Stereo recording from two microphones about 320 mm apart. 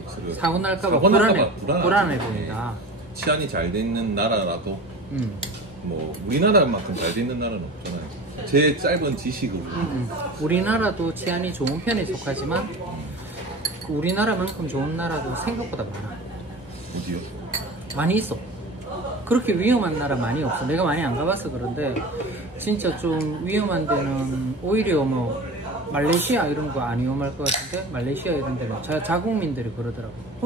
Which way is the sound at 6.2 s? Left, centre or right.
Right.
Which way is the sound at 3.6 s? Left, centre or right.
Right.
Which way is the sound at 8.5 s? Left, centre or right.
Right.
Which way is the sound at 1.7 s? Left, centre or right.
Right.